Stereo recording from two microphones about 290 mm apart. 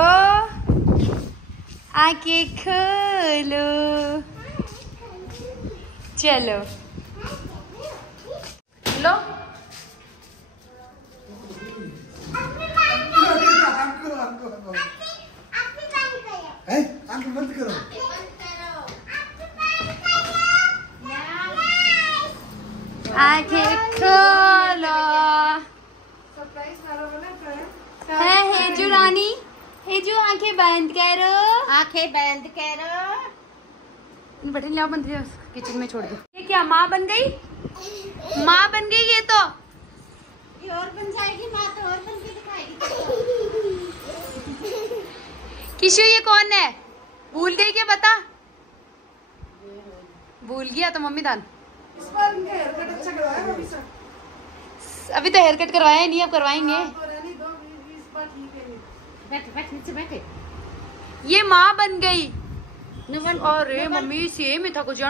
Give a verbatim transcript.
आंखें खोलो। चलो लो आंखें बंद करो। आंखें खोलो। है हेजू रानी, हेजू आंखें बंद करो। आंखें बंद करो। बटन लाओ, बंद किचन में छोड़ दो। ये क्या माँ बन गई? माँ बन गई ये तो। ये और बन जाएगी माँ तो और बन के दिखाएगी। किशु ये कौन है? भूल गई क्या? बता। भूल गया तो मम्मी दान। इस बार इनका हेयर कट अच्छा करवाया अभी से। अभी तो हेयर कट करवाया नहीं, अब करवाएंगे। हाँ, तो रहने दो, इस बार ठीक है। बैठे बैठे नीचे बैठे। ये माँ बन गई। अरे मम्मी सेम ही था कुछ।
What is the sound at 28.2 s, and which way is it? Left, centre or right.
Child singing, centre.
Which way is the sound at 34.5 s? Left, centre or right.
Centre.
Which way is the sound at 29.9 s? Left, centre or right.
Centre.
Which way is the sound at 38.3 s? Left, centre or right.
Centre.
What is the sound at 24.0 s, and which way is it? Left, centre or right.
Child singing, centre.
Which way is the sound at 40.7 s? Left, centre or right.
Left.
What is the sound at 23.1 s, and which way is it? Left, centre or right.
A child's voice, centre.